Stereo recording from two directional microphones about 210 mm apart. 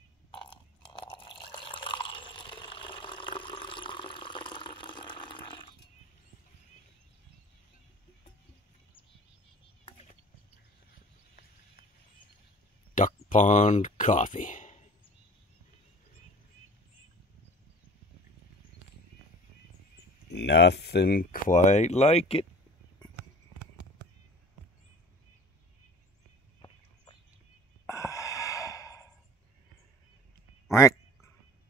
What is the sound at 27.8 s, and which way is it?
Sigh, 15° left (ahead or behind).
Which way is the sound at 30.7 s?
15° left (ahead or behind).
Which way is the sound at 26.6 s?
20° left (ahead or behind).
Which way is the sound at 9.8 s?
30° left (ahead or behind).